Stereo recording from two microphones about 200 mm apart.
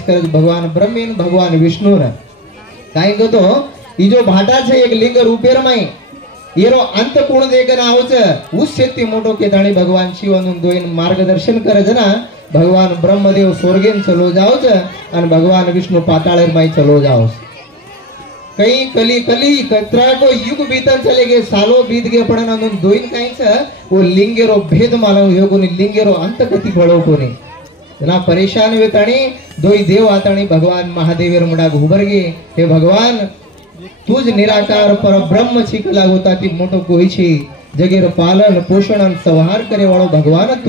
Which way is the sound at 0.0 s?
55° left (ahead or behind).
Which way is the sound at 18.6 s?
55° left (ahead or behind).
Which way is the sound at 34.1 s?
55° left (ahead or behind).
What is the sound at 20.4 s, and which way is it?
A man's voice, 55° left (ahead or behind).